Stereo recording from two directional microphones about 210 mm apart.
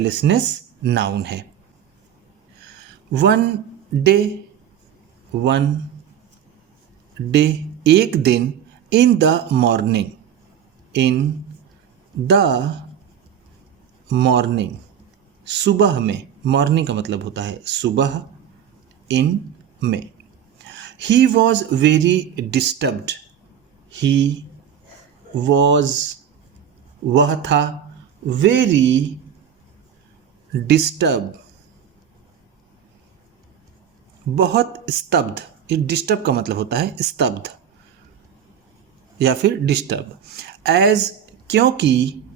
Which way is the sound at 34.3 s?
50° right (ahead or behind).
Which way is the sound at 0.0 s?
55° right (ahead or behind).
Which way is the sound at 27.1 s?
60° right (ahead or behind).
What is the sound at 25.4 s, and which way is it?
A man's voice, 60° right (ahead or behind).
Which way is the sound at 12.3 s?
55° right (ahead or behind).